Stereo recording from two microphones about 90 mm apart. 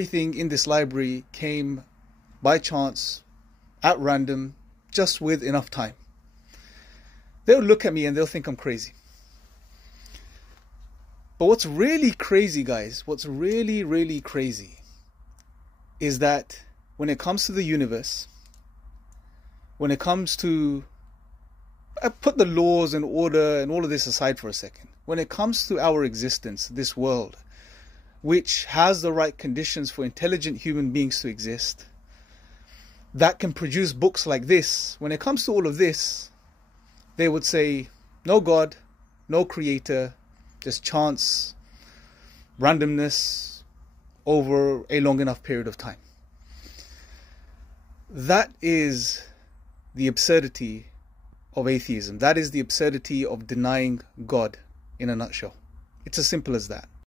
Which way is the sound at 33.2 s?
40° right (ahead or behind).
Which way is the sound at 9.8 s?
45° right (ahead or behind).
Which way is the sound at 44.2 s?
45° right (ahead or behind).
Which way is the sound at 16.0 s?
40° right (ahead or behind).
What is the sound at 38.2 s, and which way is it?
Speech, 40° right (ahead or behind).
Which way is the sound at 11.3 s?
45° right (ahead or behind).